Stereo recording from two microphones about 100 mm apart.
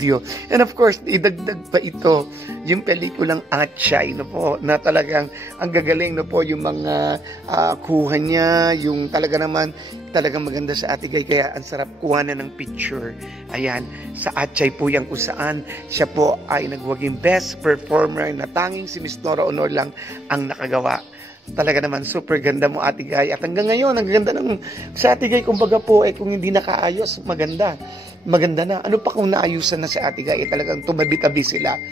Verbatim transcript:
And of course, idagdag pa ito yung pelikulang Atchay, no po, na talagang ang gagaling, no po, yung mga uh, kuha niya, yung talaga naman, talagang maganda sa Atigay, kaya ang sarap kuha na ng picture. Ayan, sa Atchay po yan kung saan siya po ay nagwaging best performer na tanging si Miss Nora Honor lang ang nakagawa. Talaga naman, super ganda mo, Atigay. At hanggang ngayon, ang ganda ng sa Atigay, kumbaga po, eh, kung hindi nakaayos, maganda. Maganda na. Ano pa kung naayusan na sa Atigay, eh, talagang tumabi-tabi sila.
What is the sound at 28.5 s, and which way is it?
Speech, 40° right (ahead or behind).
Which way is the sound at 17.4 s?
5° right (ahead or behind).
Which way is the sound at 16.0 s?
30° right (ahead or behind).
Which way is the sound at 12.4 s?
15° right (ahead or behind).